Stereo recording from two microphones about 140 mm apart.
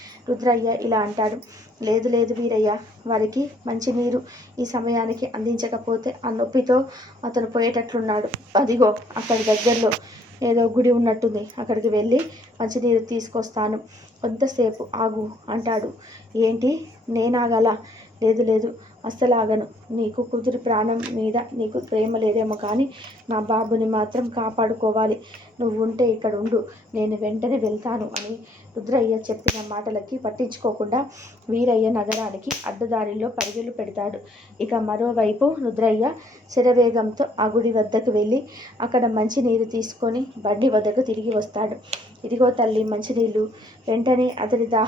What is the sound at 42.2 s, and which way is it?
A woman's voice, 40° right (ahead or behind).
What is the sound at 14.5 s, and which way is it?
Speech, 30° right (ahead or behind).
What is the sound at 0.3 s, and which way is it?
Speech, 25° right (ahead or behind).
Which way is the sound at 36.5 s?
25° right (ahead or behind).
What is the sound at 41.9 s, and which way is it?
Speech, 50° right (ahead or behind).